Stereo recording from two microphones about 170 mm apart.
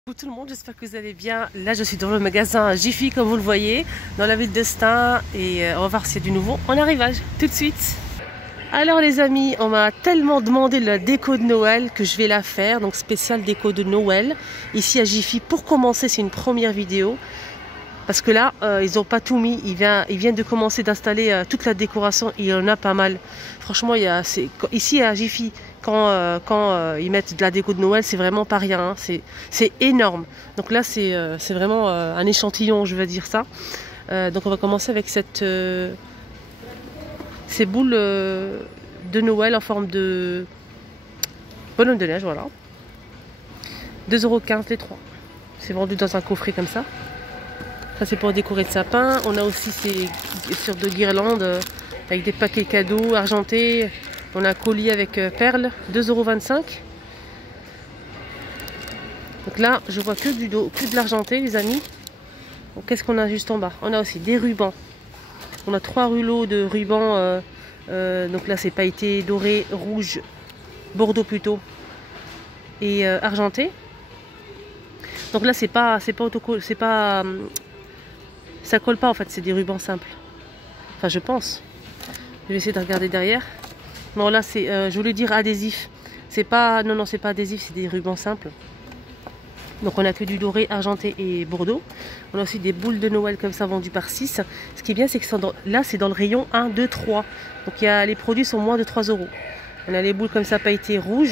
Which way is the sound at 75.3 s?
20° right (ahead or behind).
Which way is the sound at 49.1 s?
20° right (ahead or behind).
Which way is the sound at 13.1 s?
35° right (ahead or behind).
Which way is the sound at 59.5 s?
20° right (ahead or behind).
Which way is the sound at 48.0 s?
30° right (ahead or behind).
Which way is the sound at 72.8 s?
20° right (ahead or behind).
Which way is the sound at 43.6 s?
25° right (ahead or behind).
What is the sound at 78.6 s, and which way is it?
Speech, 20° right (ahead or behind).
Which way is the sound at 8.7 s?
20° right (ahead or behind).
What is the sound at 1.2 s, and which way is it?
Speech, 10° right (ahead or behind).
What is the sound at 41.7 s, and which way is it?
Speech, 20° right (ahead or behind).